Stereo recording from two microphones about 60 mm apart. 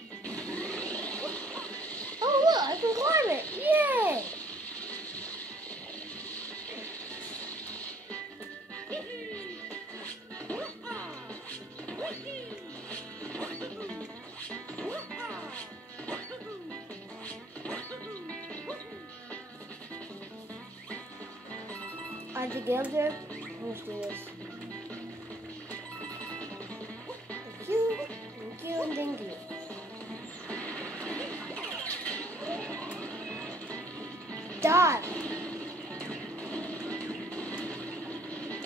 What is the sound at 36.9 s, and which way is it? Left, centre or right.
Vehicle, left.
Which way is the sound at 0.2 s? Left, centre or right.
Left.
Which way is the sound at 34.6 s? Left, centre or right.
Right.